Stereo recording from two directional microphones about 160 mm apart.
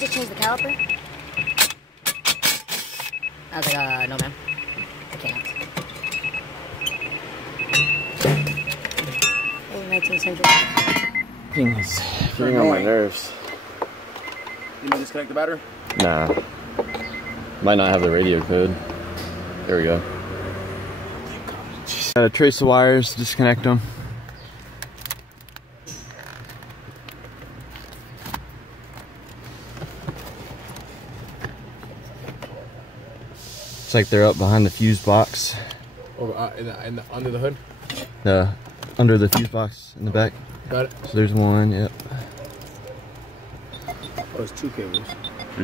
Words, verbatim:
Just change the caliper? I was like, uh, no ma'am. I can't. Oh, nineteenth century. Thing is getting on my nerves. You want to disconnect the battery? Nah. Might not have the radio code. There we go. Gotta trace the wires, disconnect them. It's like they're up behind the fuse box. Oh, uh, in the, in the, under the hood? The, under the fuse box in the back. Got it. So there's one, yep. Oh, it's two cables.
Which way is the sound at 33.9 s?
20° left (ahead or behind).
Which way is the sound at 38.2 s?
30° left (ahead or behind).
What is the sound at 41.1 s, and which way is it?
Speech, 30° left (ahead or behind).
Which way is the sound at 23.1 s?
25° left (ahead or behind).